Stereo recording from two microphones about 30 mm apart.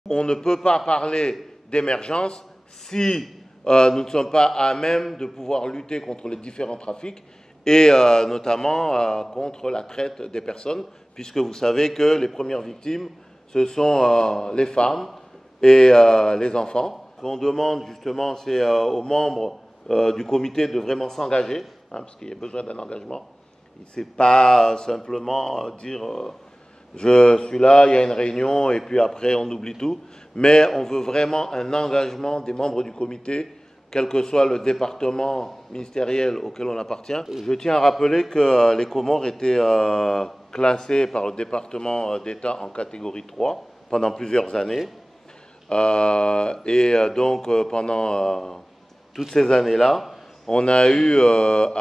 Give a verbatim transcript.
On ne peut pas parler d'émergence si euh, nous ne sommes pas à même de pouvoir lutter contre les différents trafics et euh, notamment euh, contre la traite des personnes, puisque vous savez que les premières victimes, ce sont euh, les femmes et euh, les enfants. Ce qu'on demande justement, c'est euh, aux membres euh, du comité de vraiment s'engager, hein, parce qu'il y a besoin d'un engagement. C'est pas simplement dire euh, je suis là, il y a une réunion et puis après on oublie tout, mais on veut vraiment un engagement des membres du comité, quel que soit le département ministériel auquel on appartient. Je tiens à rappeler que euh, les Comores étaient euh, classés par le département d'État en catégorie trois pendant plusieurs années. Euh, et euh, donc euh, pendant euh, toutes ces années-là, on a eu euh,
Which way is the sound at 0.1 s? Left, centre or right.
Left.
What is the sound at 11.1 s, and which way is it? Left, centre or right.
A man's voice, centre.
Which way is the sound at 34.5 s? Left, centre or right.
Left.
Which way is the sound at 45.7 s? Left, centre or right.
Left.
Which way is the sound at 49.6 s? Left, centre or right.
Centre.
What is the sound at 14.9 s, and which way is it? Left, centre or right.
A man's voice, centre.